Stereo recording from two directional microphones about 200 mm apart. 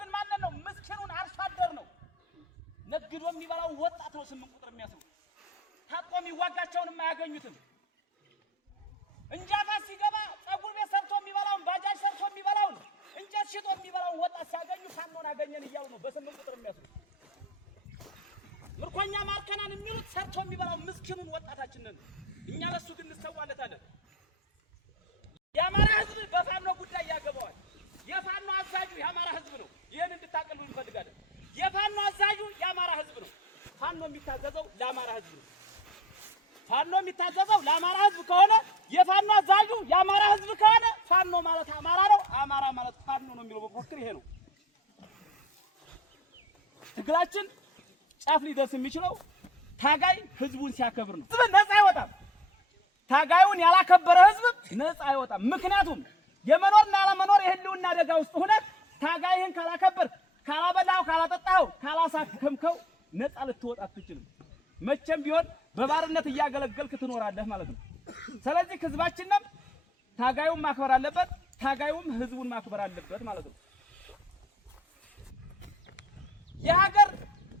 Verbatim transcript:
ማን ነው ምስኪኑን አርሶ አደር ነው ነግዶ የሚበላው ወጣት ነው ስምንት ቁጥር የሚያስሩ ታቆ የሚዋጋቸውን የማያገኙትም እንጃታ ሲገባ ጸጉር ቤት ሰርቶ የሚበላው ባጃጅ ሰርቶ የሚበላው እንጨት ሽጦ የሚበላው ወጣት ሲያገኙ ፋኖን አገኘን ይያው ነው በስምንት ቁጥር የሚያስሩ ምርኮኛ ማርከናን የሚሉት ሰርቶ የሚበላው ምስኪኑን ወጣታችንን እኛ ለሱ ግን እንሰዋለታለን። የአማራ ህዝብ በፋኖ ጉዳይ ያገባዋል። የፋኖ አዛዡ የአማራ ህዝብ ነው። ይሄን እንድታቀሉ እንፈልጋለን። የፋኖ አዛዡ የአማራ ህዝብ ነው። ፋኖ የሚታዘዘው ለአማራ ህዝብ ነው። ፋኖ የሚታዘዘው ለአማራ ህዝብ ከሆነ የፋኖ አዛዡ የአማራ ህዝብ ከሆነ ፋኖ ማለት አማራ ነው፣ አማራ ማለት ፋኖ ነው የሚለው መፈክር ይሄ ነው። ትግላችን ጫፍ ሊደርስ የሚችለው ታጋይ ህዝቡን ሲያከብር ነው። ህዝብ ነፃ አይወጣም። ታጋዩን ያላከበረ ህዝብ ነፃ አይወጣም። ምክንያቱም የመኖርና ያለመኖር የህልውና አደጋ ውስጥ ሆነ ታጋይህን ካላከበር፣ ካላበላው፣ ካላጠጣው፣ ካላሳከምከው ነፃ ልትወጣ አትችልም። መቼም ቢሆን በባርነት እያገለገልክ ትኖራለህ ማለት ነው። ስለዚህ ህዝባችንም ታጋዩን ማክበር አለበት፣ ታጋዩም ህዝቡን ማክበር አለበት ማለት ነው። የሀገር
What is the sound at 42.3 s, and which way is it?
A man's voice, 35° left (ahead or behind).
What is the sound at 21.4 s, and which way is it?
A man's voice, 60° left (ahead or behind).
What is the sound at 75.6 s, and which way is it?
Horse, 65° left (ahead or behind).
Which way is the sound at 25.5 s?
50° left (ahead or behind).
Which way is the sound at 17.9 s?
Centre (ahead or behind).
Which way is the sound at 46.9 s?
25° left (ahead or behind).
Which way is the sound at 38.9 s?
35° left (ahead or behind).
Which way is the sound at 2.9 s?
25° left (ahead or behind).